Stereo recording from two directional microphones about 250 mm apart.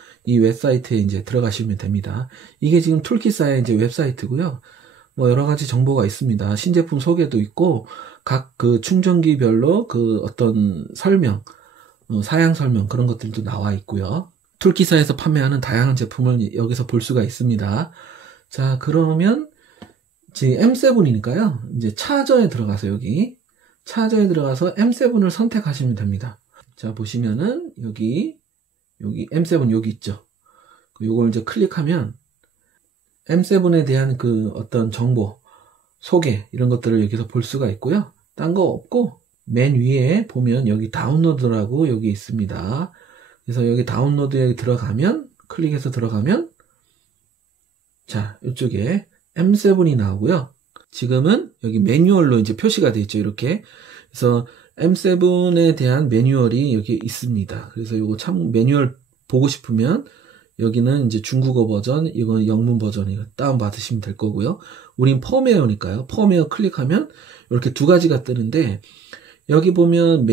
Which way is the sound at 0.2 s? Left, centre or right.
Right.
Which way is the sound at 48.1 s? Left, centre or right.
Right.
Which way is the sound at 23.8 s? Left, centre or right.
Right.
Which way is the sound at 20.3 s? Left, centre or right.
Right.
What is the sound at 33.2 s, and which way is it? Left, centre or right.
Speech, right.